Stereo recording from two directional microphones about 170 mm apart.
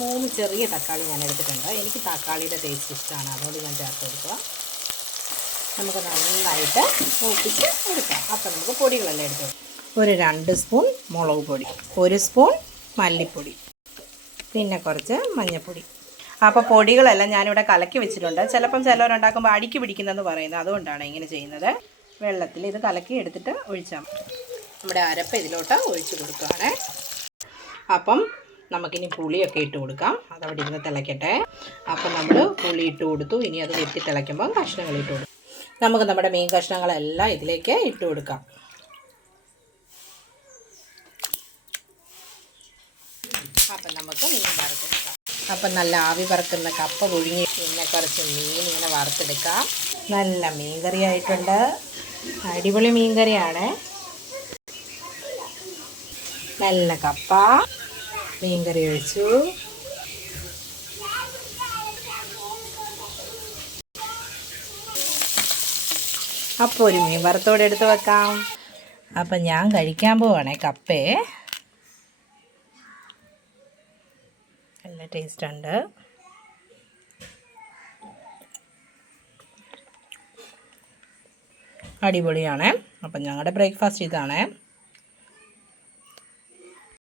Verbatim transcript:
മൂന്ന് ചെറിയ തക്കാളി ഞാൻ എടുത്തിട്ടുണ്ട്. എനിക്ക് തക്കാളിയുടെ ടേസ്റ്റ് ഇഷ്ടമാണ്, അതുകൊണ്ട് ഞാൻ ചേർത്ത് കൊടുക്കുക. നമുക്ക് നന്നായിട്ട് മൂപ്പിച്ച് എടുക്കാം. അപ്പോൾ നമുക്ക് പൊടികളെല്ലാം എടുത്തു. ഒരു രണ്ട് സ്പൂൺ മുളക് പൊടി, ഒരു സ്പൂൺ മല്ലിപ്പൊടി, പിന്നെ കുറച്ച് മഞ്ഞൾപ്പൊടി. അപ്പോൾ പൊടികളെല്ലാം ഞാനിവിടെ കലക്കി വെച്ചിട്ടുണ്ട്. ചിലപ്പം ചിലവരുണ്ടാക്കുമ്പോൾ അടിക്ക് പിടിക്കുന്നതെന്ന് പറയുന്നത്, അതുകൊണ്ടാണ് ഇങ്ങനെ ചെയ്യുന്നത്. വെള്ളത്തിൽ ഇത് കലക്കി എടുത്തിട്ട് ഒഴിച്ചാൽ നമ്മുടെ അരപ്പ് ഇതിലോട്ട് ഒഴിച്ച് കൊടുക്കുകയാണ്. അപ്പം നമുക്കിനി പുളിയൊക്കെ ഇട്ട് കൊടുക്കാം. അതവിടെ ഇരുന്ന് തിളയ്ക്കട്ടെ. അപ്പം നമ്മൾ പുളി ഇട്ട് കൊടുത്തു. ഇനി അത് വെട്ടി തിളയ്ക്കുമ്പോൾ കഷ്ണങ്ങൾ ഇട്ട് കൊടുക്കും. നമുക്ക് നമ്മുടെ മീൻ കഷ്ണങ്ങളെല്ലാം ഇതിലേക്ക് ഇട്ട് കൊടുക്കാം. അപ്പം നമുക്ക് മീൻ വറുത്തെടുക്കാം. അപ്പം നല്ല ആവി പറക്കുന്ന കപ്പ പുഴുങ്ങി പിന്നെ കുറച്ച് മീൻ ഇങ്ങനെ വറുത്തെടുക്കാം. നല്ല മീൻ കറി ആയിട്ടുണ്ട്. അടിപൊളി മീൻ കറിയാണ്. നല്ല കപ്പ മീൻ കറി ഒഴിച്ചു. അപ്പോൾ ഒരു മീൻ വറുത്തോടെ എടുത്ത് വെക്കാം. അപ്പം ഞാൻ കഴിക്കാൻ പോവാണേ കപ്പയെ. നല്ല ടേസ്റ്റ് ഉണ്ട്. അടിപൊളിയാണ്. അപ്പം ഞങ്ങളുടെ ബ്രേക്ക്ഫാസ്റ്റ് ഇതാണ്.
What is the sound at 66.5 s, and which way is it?
Speech, 30° right (ahead or behind).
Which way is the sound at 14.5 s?
15° right (ahead or behind).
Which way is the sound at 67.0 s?
20° right (ahead or behind).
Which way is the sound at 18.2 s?
25° right (ahead or behind).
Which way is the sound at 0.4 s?
10° right (ahead or behind).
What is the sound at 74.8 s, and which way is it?
Speech, 10° right (ahead or behind).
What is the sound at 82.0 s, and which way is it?
Speech, 10° right (ahead or behind).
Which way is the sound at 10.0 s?
20° right (ahead or behind).